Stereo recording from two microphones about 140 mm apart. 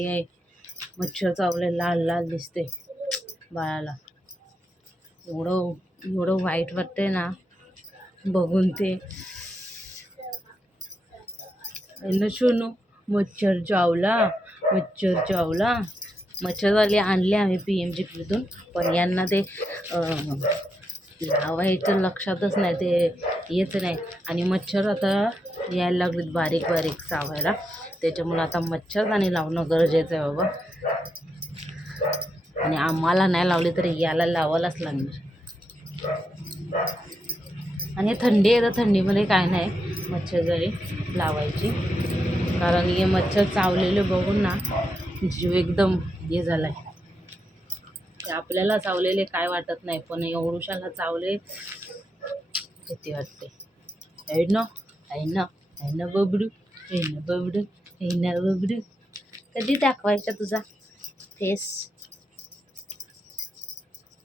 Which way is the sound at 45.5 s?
5° right (ahead or behind).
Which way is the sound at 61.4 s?
15° left (ahead or behind).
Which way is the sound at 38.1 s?
5° left (ahead or behind).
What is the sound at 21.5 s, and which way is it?
A woman's voice, 10° left (ahead or behind).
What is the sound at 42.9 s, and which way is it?
A woman's voice, centre (ahead or behind).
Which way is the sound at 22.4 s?
Centre (ahead or behind).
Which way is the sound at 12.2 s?
10° right (ahead or behind).